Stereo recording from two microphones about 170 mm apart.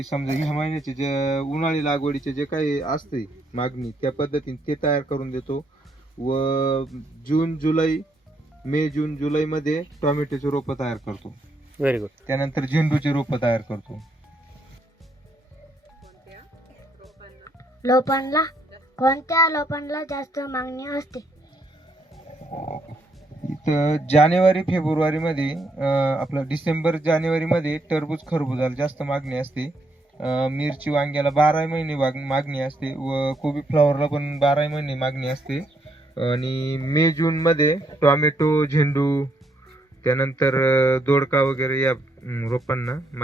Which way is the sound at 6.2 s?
50° left (ahead or behind).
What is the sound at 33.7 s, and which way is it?
Speech, 30° left (ahead or behind).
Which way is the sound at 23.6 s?
45° left (ahead or behind).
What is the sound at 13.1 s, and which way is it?
Child singing, 30° left (ahead or behind).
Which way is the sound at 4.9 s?
55° left (ahead or behind).